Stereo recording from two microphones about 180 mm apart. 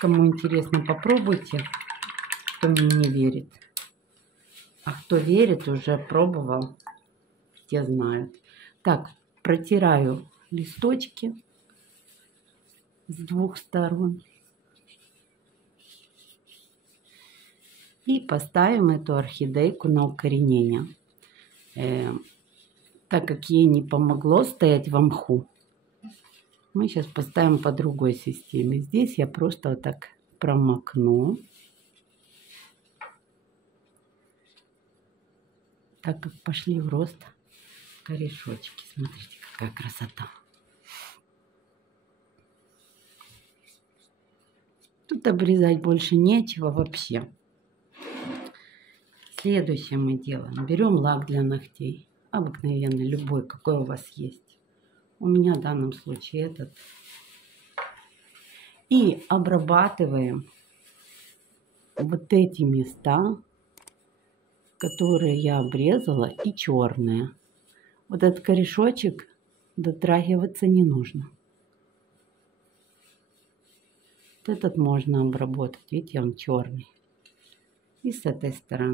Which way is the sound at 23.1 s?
65° right (ahead or behind).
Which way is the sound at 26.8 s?
70° right (ahead or behind).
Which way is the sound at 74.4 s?
60° right (ahead or behind).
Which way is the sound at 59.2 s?
65° right (ahead or behind).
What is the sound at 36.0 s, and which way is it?
Speech, 70° right (ahead or behind).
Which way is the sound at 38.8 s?
65° right (ahead or behind).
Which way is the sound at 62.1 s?
55° right (ahead or behind).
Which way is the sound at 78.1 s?
70° right (ahead or behind).